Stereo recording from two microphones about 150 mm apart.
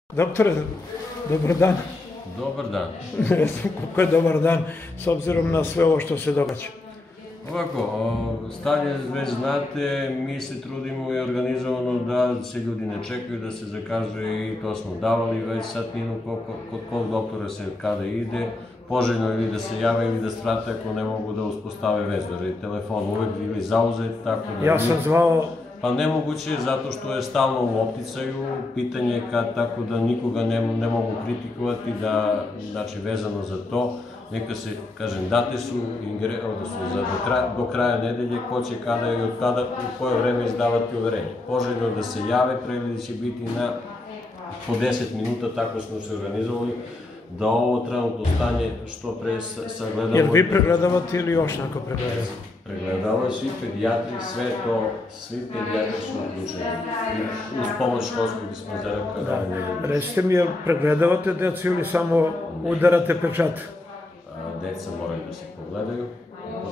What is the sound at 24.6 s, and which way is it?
A man's voice, 15° right (ahead or behind).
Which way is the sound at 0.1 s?
15° left (ahead or behind).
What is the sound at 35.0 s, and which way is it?
A man's voice, centre (ahead or behind).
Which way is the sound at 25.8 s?
Centre (ahead or behind).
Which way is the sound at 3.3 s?
15° left (ahead or behind).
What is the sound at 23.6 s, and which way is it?
A man's voice, centre (ahead or behind).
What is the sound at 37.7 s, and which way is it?
A man's voice, centre (ahead or behind).